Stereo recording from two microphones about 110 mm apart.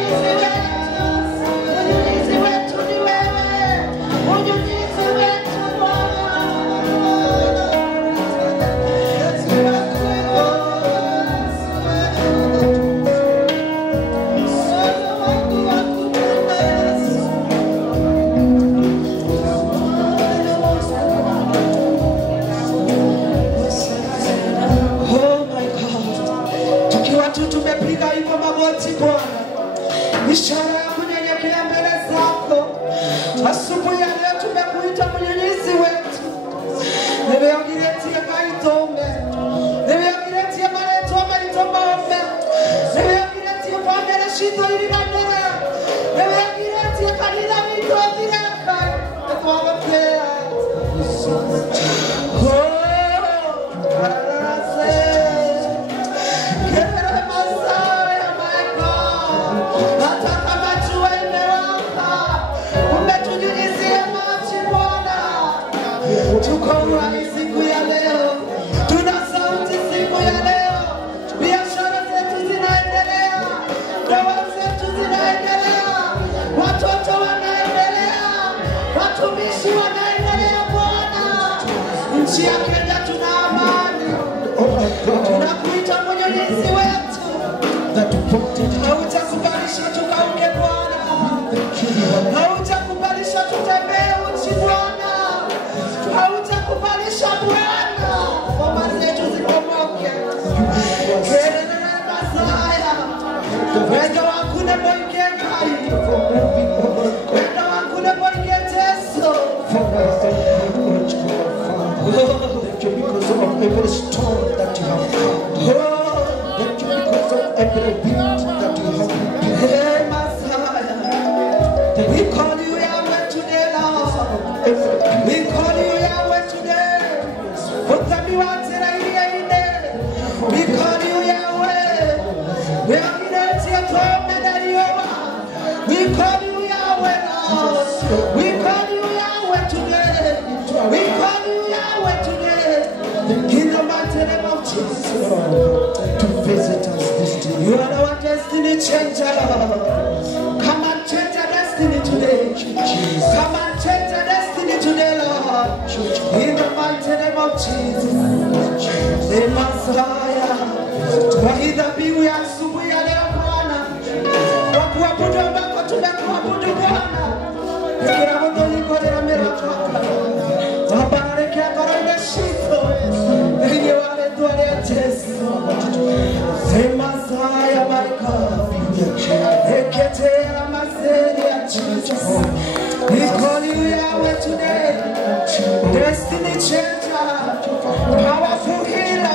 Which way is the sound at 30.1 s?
30° left (ahead or behind).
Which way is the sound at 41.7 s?
30° left (ahead or behind).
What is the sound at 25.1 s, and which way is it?
Music, 35° left (ahead or behind).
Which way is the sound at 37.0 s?
30° left (ahead or behind).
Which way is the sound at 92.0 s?
35° left (ahead or behind).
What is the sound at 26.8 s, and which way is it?
Music, 30° left (ahead or behind).